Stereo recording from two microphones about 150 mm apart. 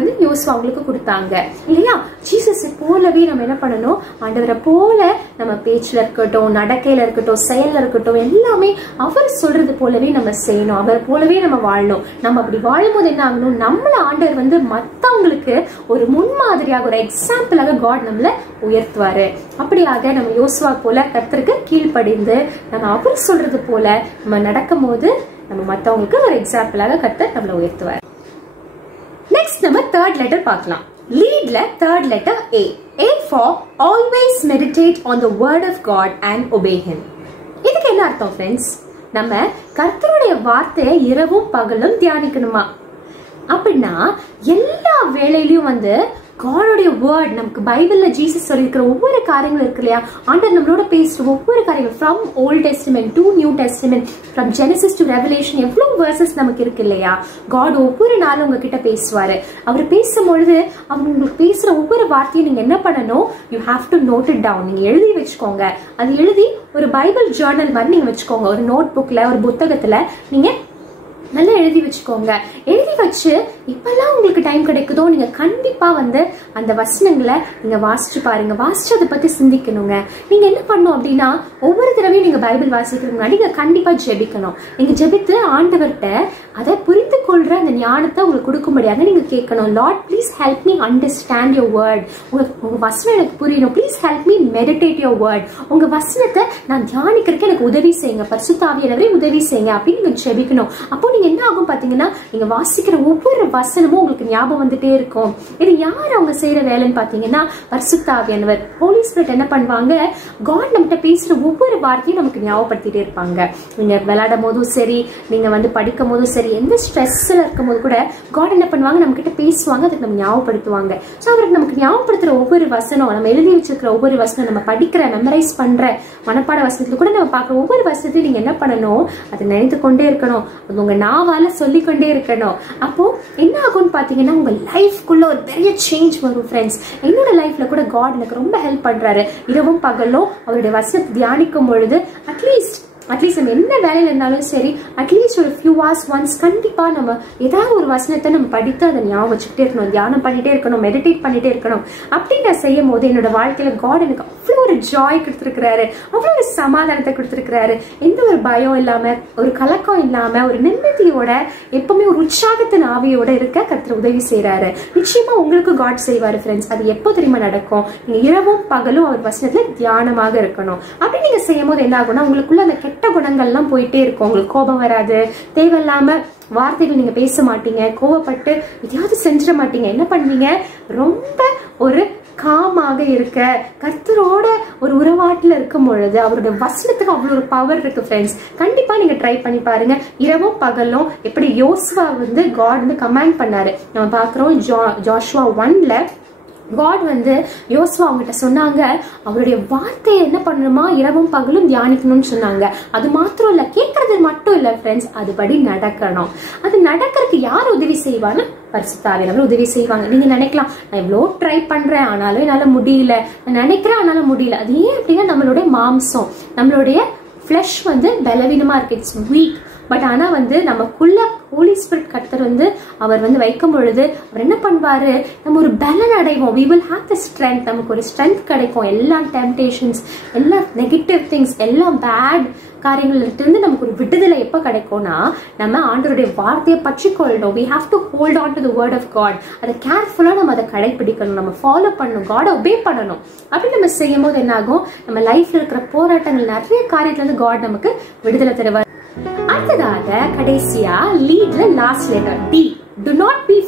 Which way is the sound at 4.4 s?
15° right (ahead or behind).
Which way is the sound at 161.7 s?
20° right (ahead or behind).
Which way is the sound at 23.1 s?
15° right (ahead or behind).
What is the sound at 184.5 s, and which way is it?
A woman's voice, 20° right (ahead or behind).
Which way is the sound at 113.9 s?
15° right (ahead or behind).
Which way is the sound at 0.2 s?
20° right (ahead or behind).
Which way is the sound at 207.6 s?
15° right (ahead or behind).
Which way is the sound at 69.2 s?
15° right (ahead or behind).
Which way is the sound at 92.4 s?
15° right (ahead or behind).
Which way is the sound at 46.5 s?
20° right (ahead or behind).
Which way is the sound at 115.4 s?
20° right (ahead or behind).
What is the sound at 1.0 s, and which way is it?
A woman's voice, 20° right (ahead or behind).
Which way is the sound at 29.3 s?
20° right (ahead or behind).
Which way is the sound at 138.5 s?
15° right (ahead or behind).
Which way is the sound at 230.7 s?
20° right (ahead or behind).